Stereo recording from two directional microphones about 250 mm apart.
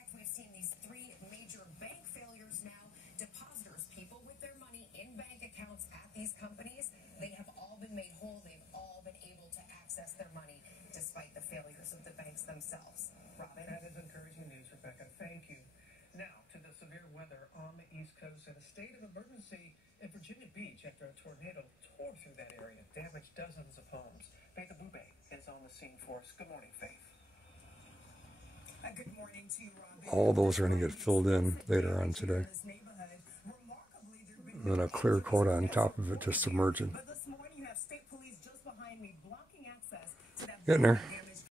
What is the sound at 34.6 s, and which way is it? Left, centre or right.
Speech, centre.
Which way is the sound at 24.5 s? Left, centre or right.
Left.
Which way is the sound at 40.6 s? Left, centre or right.
Centre.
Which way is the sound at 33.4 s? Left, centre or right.
Left.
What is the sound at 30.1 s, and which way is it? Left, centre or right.
Speech, centre.